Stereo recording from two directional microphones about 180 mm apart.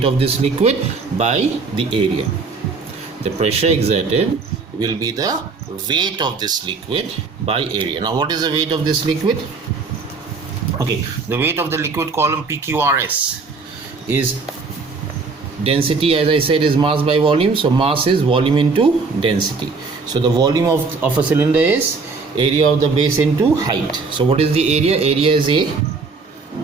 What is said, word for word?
of this liquid by the area. The pressure exerted will be the weight of this liquid by area. Now what is the weight of this liquid? Okay, the weight of the liquid column P Q R S is density, as I said, is mass by volume. So mass is volume into density. So the volume of, of a cylinder is area of the base into height. So what is the area? Area is A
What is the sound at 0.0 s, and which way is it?
Speech, 35° right (ahead or behind).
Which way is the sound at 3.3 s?
35° right (ahead or behind).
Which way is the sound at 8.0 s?
25° right (ahead or behind).